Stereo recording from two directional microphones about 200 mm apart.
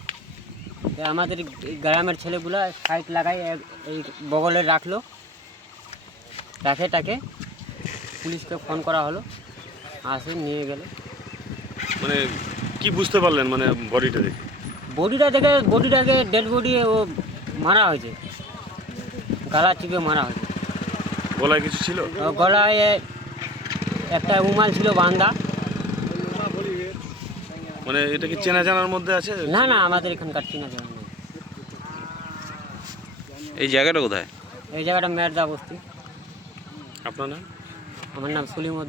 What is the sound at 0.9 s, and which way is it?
Speech, 25° right (ahead or behind).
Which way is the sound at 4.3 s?
30° right (ahead or behind).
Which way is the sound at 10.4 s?
20° right (ahead or behind).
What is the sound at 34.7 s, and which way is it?
Speech, 30° right (ahead or behind).